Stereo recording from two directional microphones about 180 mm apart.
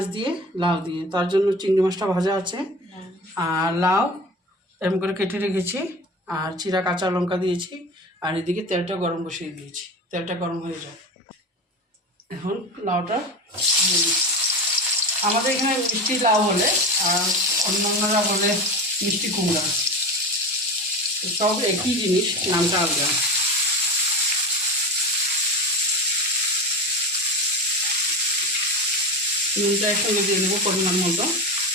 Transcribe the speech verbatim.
দিয়ে লাউ দিয়ে, তার জন্য চিংড়ি মাছটা ভাজা আছে আর লাউ এরকম করে কেটে রেখেছি আর চিরা কাঁচা লঙ্কা দিয়েছি আর এদিকে তেলটা গরম বসিয়ে দিয়েছি, তেলটা গরম হয়ে যায়। এখন লাউটা দিয়ে আমাদের এখানে মিষ্টি লাউ বলে আর অন্যান্যরা বলে মিষ্টি কুমড়া, সব একই জিনিস, নামটা আলাদা। নুনটা একসঙ্গে দিয়ে নেবো পরিমাণ মতো।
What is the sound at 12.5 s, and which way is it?
Speech, 55° right (ahead or behind).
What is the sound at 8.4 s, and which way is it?
Speech, 45° right (ahead or behind).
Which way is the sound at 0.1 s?
25° right (ahead or behind).